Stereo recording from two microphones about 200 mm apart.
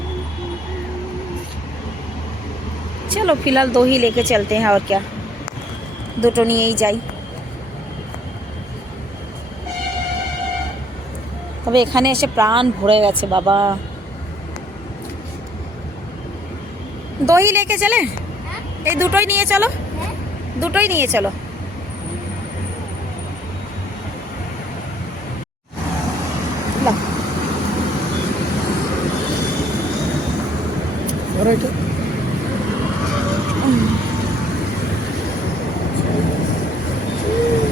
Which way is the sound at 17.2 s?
15° right (ahead or behind).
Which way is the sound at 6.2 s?
10° right (ahead or behind).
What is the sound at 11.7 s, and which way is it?
Speech, 20° right (ahead or behind).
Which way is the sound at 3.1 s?
20° right (ahead or behind).